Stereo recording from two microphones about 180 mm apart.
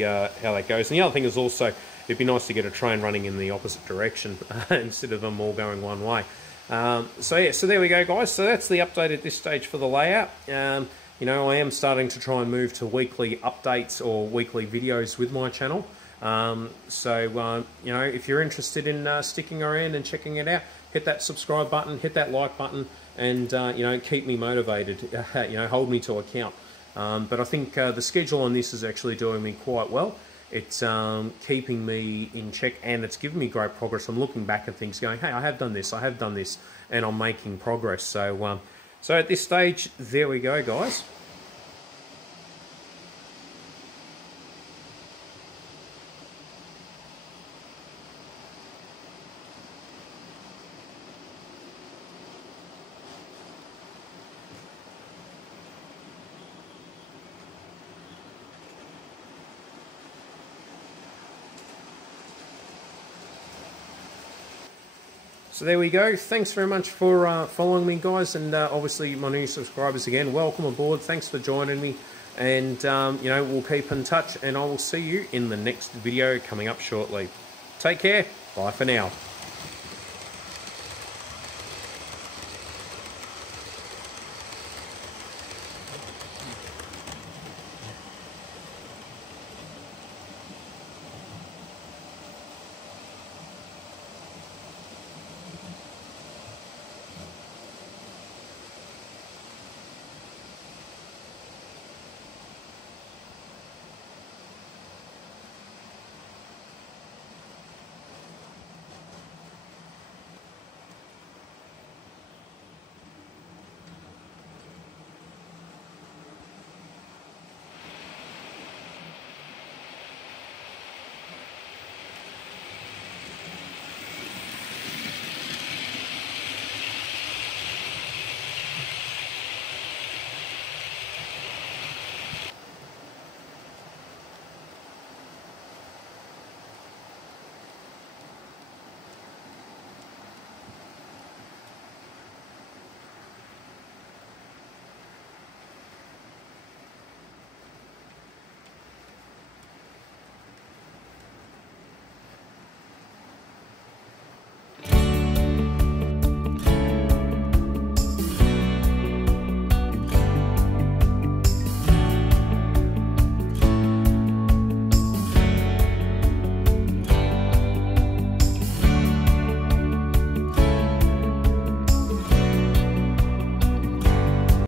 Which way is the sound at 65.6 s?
15° right (ahead or behind).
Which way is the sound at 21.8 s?
20° right (ahead or behind).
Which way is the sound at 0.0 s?
10° right (ahead or behind).